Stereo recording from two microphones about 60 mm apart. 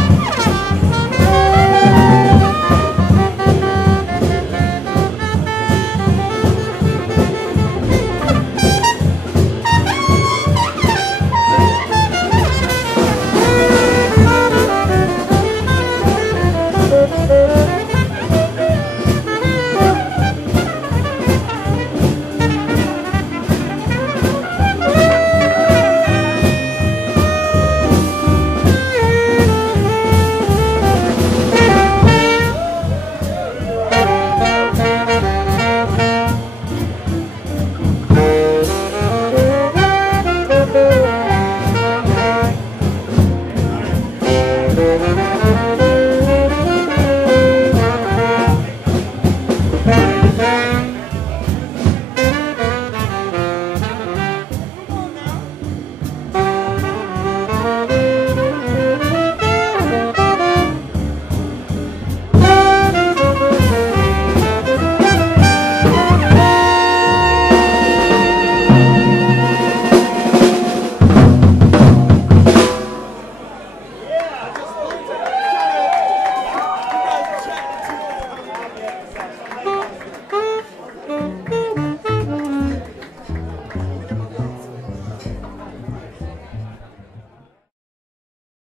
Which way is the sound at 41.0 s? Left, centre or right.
Centre.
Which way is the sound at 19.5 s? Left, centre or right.
Centre.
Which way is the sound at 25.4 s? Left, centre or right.
Right.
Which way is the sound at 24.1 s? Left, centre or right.
Centre.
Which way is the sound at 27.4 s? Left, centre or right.
Right.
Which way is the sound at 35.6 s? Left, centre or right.
Centre.